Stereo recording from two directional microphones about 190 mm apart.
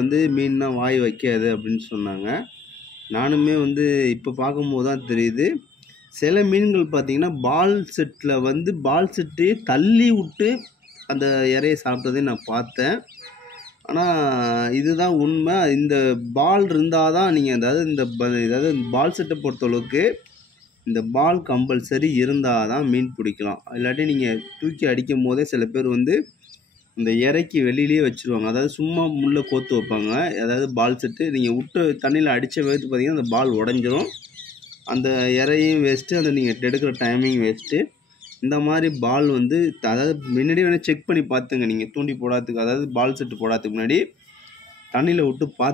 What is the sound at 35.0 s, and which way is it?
Speech, 5° left (ahead or behind).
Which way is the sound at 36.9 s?
40° right (ahead or behind).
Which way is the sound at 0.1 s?
Centre (ahead or behind).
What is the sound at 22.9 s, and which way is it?
Speech, 5° left (ahead or behind).